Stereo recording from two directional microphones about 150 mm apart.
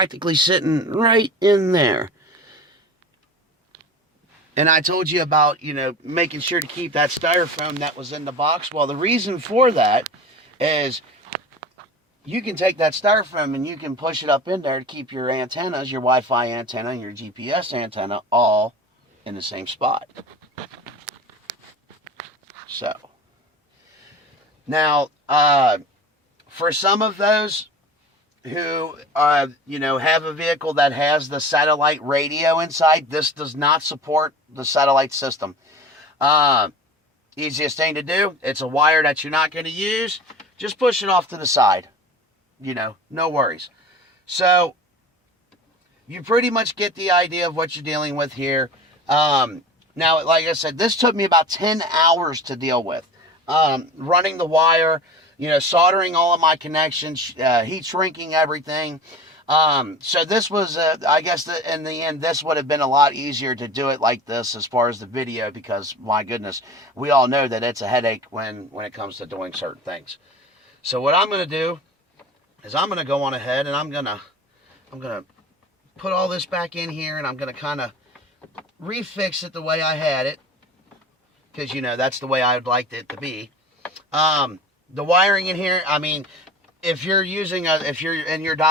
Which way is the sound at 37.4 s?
20° right (ahead or behind).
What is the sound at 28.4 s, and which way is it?
Speech, 25° right (ahead or behind).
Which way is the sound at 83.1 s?
5° left (ahead or behind).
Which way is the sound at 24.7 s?
30° right (ahead or behind).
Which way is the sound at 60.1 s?
25° right (ahead or behind).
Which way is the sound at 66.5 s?
20° right (ahead or behind).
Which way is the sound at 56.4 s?
25° right (ahead or behind).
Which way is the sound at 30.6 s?
15° right (ahead or behind).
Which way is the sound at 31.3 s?
25° right (ahead or behind).